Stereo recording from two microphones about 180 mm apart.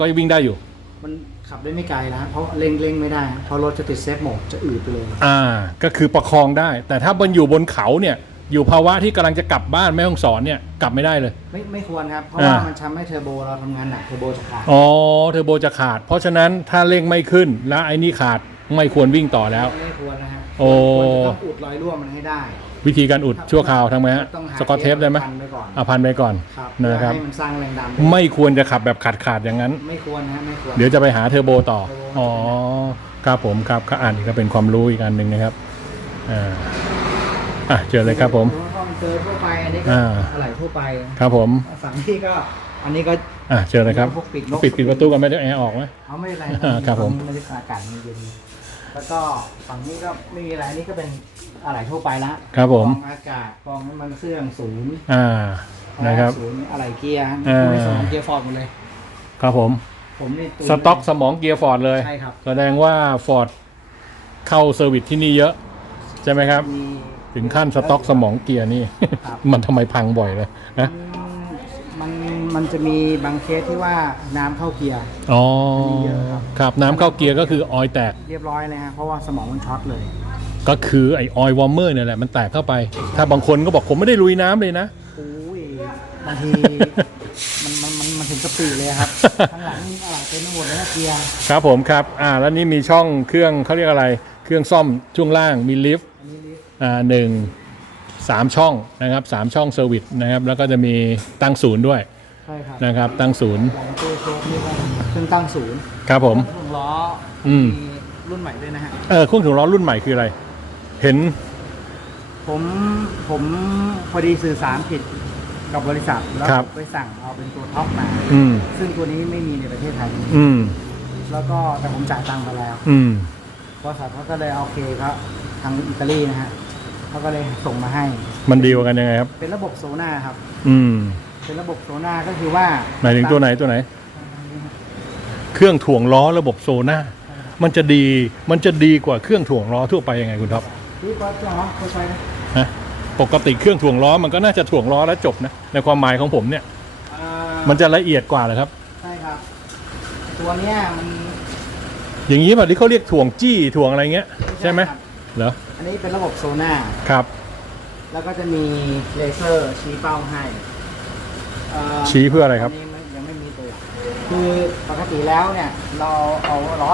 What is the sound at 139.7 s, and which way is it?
Speech, 5° right (ahead or behind).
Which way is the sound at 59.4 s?
10° left (ahead or behind).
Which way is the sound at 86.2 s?
15° right (ahead or behind).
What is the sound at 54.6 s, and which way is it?
Speech, 35° right (ahead or behind).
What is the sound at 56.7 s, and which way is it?
Speech, 35° right (ahead or behind).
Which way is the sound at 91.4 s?
10° right (ahead or behind).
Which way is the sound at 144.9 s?
15° right (ahead or behind).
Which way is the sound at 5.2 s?
15° right (ahead or behind).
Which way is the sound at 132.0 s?
15° right (ahead or behind).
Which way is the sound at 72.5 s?
15° right (ahead or behind).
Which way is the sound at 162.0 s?
20° right (ahead or behind).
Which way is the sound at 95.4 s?
30° right (ahead or behind).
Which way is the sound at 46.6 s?
25° right (ahead or behind).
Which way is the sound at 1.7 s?
20° right (ahead or behind).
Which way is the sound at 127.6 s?
5° right (ahead or behind).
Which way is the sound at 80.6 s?
25° right (ahead or behind).